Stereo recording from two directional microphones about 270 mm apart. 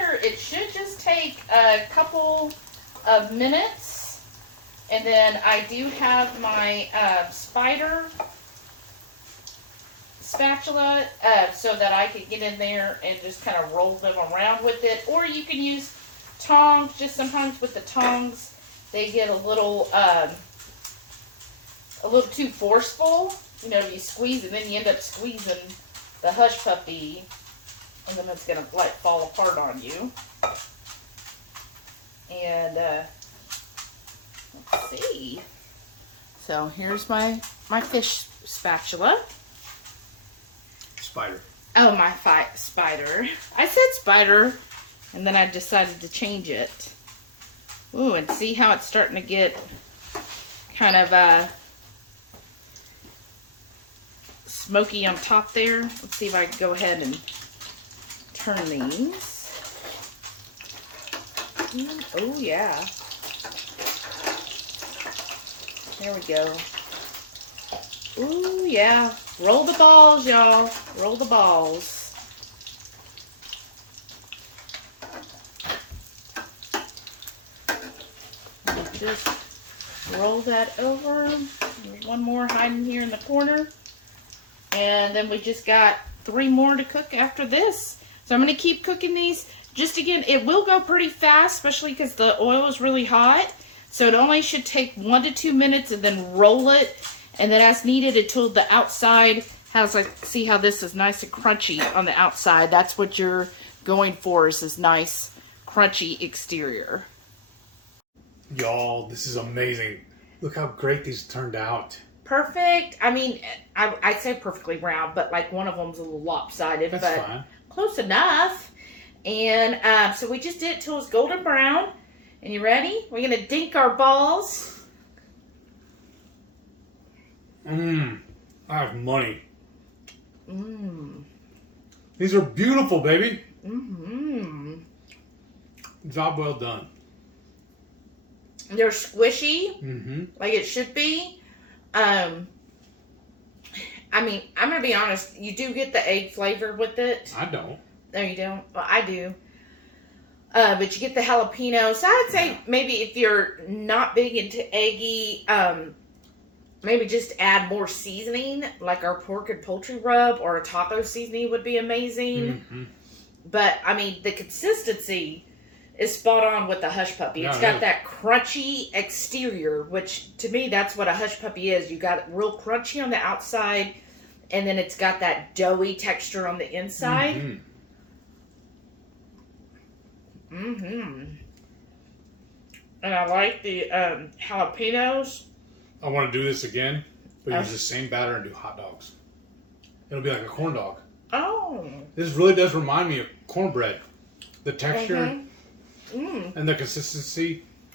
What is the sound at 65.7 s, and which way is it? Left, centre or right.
Water, centre.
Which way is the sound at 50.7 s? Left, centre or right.
Left.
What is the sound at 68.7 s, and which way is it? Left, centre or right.
Speech, left.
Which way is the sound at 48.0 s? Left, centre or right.
Left.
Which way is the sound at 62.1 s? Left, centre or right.
Left.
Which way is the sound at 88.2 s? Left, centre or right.
Left.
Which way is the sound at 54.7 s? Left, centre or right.
Left.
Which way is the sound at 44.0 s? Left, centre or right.
Centre.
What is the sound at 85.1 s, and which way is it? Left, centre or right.
Speech, left.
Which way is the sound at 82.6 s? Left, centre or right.
Left.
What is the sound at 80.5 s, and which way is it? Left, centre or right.
Speech, left.